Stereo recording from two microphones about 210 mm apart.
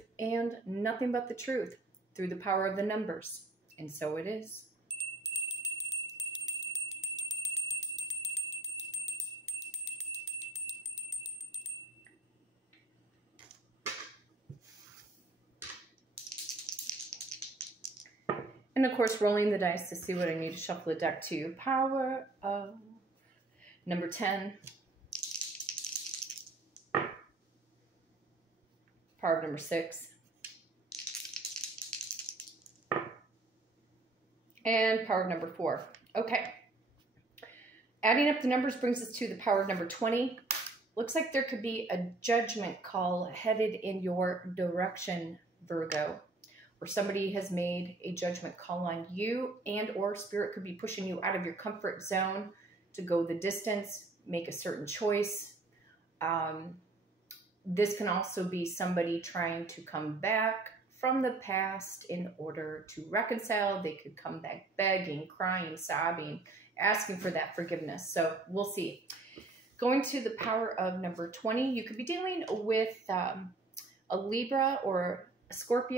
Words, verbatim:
and nothing but the truth through the power of the numbers. And so it is. And of course, rolling the dice to see what I need to shuffle the deck to. Power of number ten. Power of number six. And power of number four. Okay. Adding up the numbers brings us to the power of number twenty. Looks like there could be a judgment call headed in your direction, Virgo. Or somebody has made a judgment call on you, and or spirit could be pushing you out of your comfort zone to go the distance, make a certain choice. Um, this can also be somebody trying to come back from the past in order to reconcile. They could come back begging, crying, sobbing, asking for that forgiveness. So we'll see. Going to the power of number twenty, you could be dealing with um, a Libra or a Scorpio.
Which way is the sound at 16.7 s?
Centre (ahead or behind).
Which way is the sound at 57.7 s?
15° left (ahead or behind).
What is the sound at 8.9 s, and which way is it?
Wind chime, 30° right (ahead or behind).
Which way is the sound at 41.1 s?
10° left (ahead or behind).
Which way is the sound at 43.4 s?
10° left (ahead or behind).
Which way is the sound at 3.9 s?
10° left (ahead or behind).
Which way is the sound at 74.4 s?
35° right (ahead or behind).